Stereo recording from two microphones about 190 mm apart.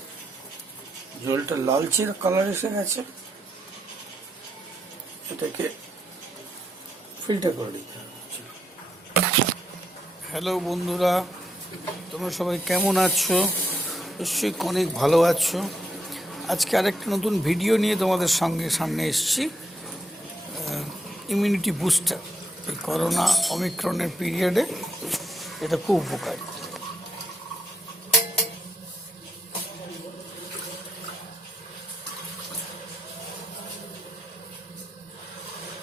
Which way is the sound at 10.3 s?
Centre (ahead or behind).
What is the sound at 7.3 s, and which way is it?
Speech, 20° right (ahead or behind).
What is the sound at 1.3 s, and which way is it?
Speech, 15° right (ahead or behind).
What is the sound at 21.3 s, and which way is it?
Speech, centre (ahead or behind).